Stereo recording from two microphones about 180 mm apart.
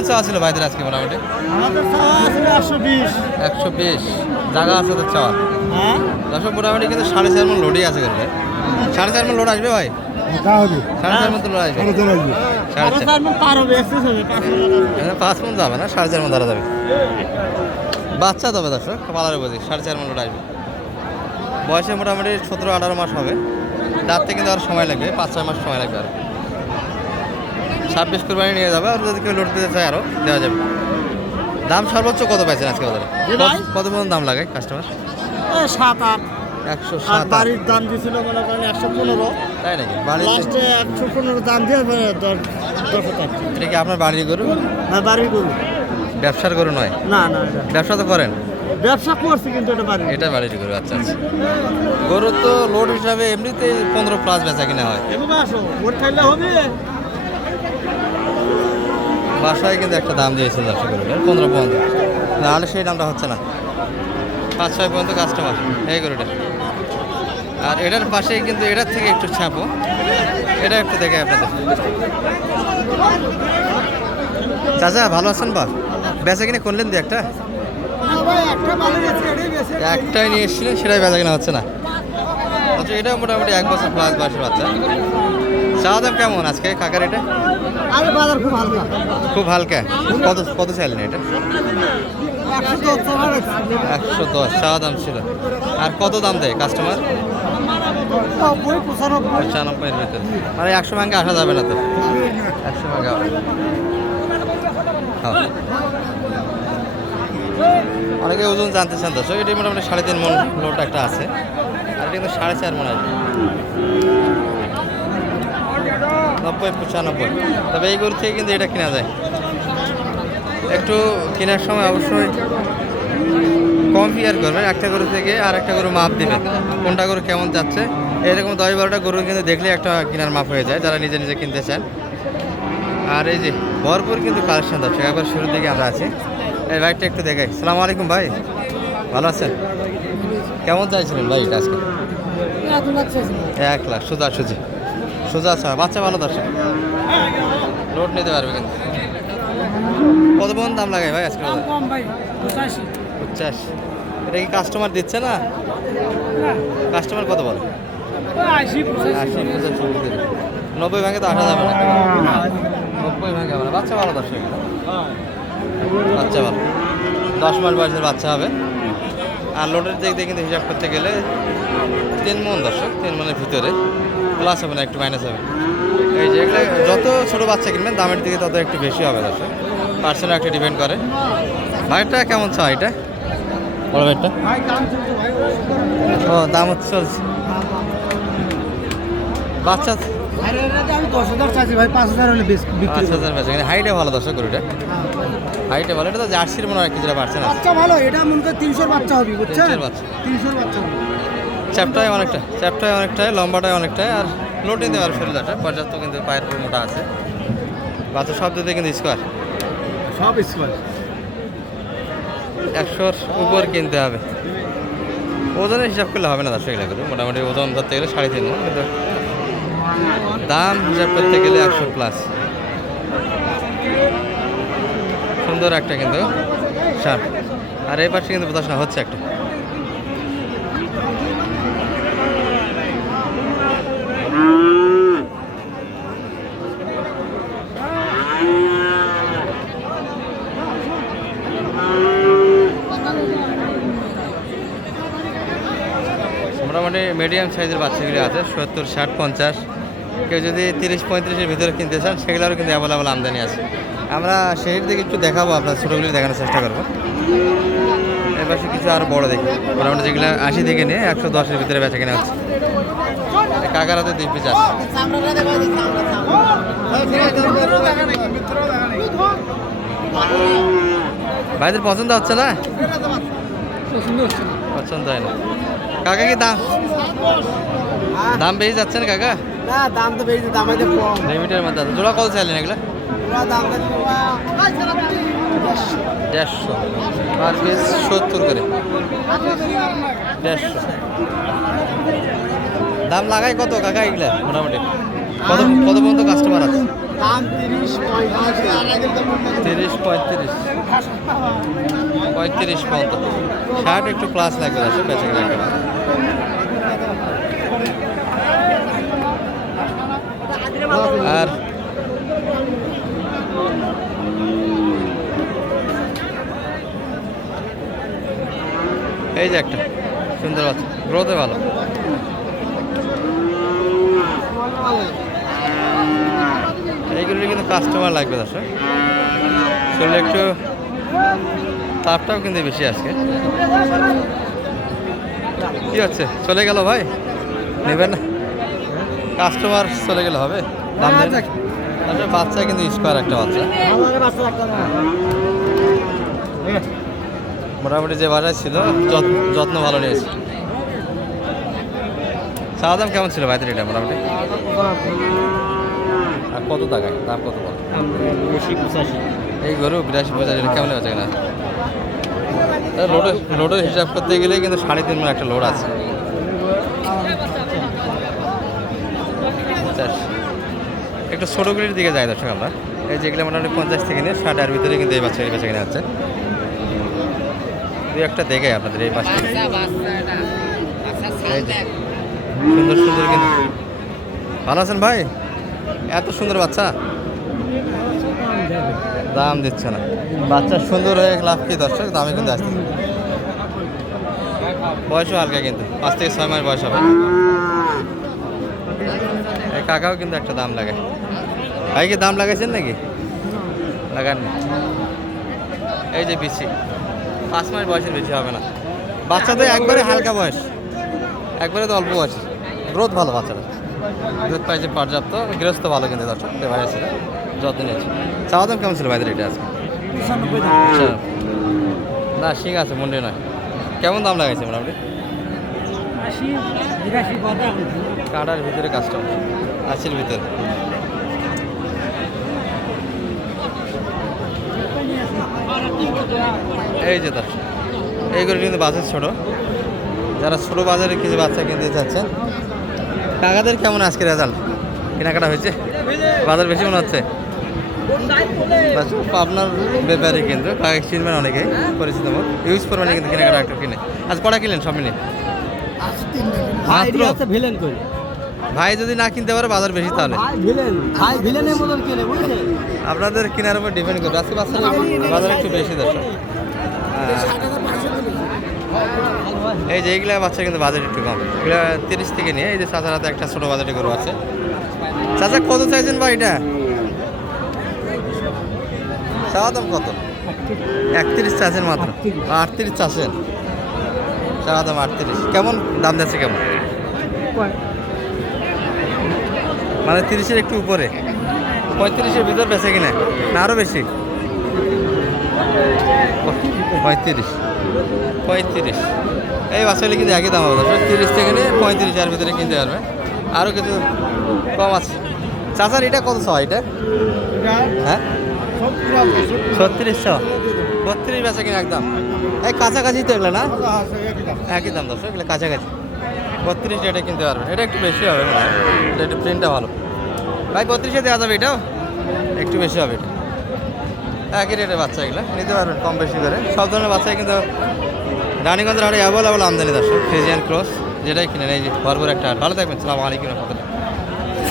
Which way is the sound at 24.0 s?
Centre (ahead or behind).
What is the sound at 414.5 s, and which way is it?
Speech, 5° right (ahead or behind).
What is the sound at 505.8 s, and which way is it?
Speech, 15° right (ahead or behind).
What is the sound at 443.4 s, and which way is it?
Speech, 40° right (ahead or behind).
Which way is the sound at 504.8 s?
5° right (ahead or behind).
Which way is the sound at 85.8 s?
Centre (ahead or behind).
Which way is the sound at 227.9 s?
5° right (ahead or behind).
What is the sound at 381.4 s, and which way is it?
Speech, 50° right (ahead or behind).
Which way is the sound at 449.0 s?
25° right (ahead or behind).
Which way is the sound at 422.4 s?
10° right (ahead or behind).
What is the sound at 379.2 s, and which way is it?
Speech, 55° right (ahead or behind).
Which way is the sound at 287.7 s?
20° right (ahead or behind).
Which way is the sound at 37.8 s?
65° right (ahead or behind).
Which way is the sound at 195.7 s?
10° right (ahead or behind).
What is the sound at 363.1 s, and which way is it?
Speech, centre (ahead or behind).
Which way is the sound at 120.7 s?
5° right (ahead or behind).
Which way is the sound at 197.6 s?
45° right (ahead or behind).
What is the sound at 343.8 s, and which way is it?
Speech, 45° left (ahead or behind).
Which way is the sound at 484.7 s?
20° right (ahead or behind).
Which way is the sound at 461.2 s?
20° left (ahead or behind).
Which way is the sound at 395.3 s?
10° right (ahead or behind).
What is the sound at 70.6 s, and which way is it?
Speech, 5° right (ahead or behind).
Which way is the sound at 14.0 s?
70° right (ahead or behind).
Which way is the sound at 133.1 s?
Centre (ahead or behind).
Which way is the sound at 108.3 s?
20° right (ahead or behind).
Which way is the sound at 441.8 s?
15° right (ahead or behind).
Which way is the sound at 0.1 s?
5° right (ahead or behind).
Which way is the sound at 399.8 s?
10° right (ahead or behind).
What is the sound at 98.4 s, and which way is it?
Speech, 20° right (ahead or behind).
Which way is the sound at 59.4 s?
10° right (ahead or behind).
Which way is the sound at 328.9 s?
30° left (ahead or behind).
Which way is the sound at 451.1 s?
15° right (ahead or behind).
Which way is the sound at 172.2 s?
5° right (ahead or behind).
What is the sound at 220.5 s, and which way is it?
Cattle, 5° right (ahead or behind).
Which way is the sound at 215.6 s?
10° right (ahead or behind).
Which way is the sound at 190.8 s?
30° right (ahead or behind).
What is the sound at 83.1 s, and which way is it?
Speech, 5° left (ahead or behind).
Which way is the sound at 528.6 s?
5° right (ahead or behind).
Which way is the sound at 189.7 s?
10° right (ahead or behind).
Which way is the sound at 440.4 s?
15° right (ahead or behind).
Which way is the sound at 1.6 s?
75° right (ahead or behind).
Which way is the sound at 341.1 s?
65° left (ahead or behind).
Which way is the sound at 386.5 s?
15° right (ahead or behind).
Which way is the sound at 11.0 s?
5° left (ahead or behind).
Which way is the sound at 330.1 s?
10° right (ahead or behind).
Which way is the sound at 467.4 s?
70° left (ahead or behind).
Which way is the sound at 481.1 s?
15° right (ahead or behind).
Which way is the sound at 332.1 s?
10° right (ahead or behind).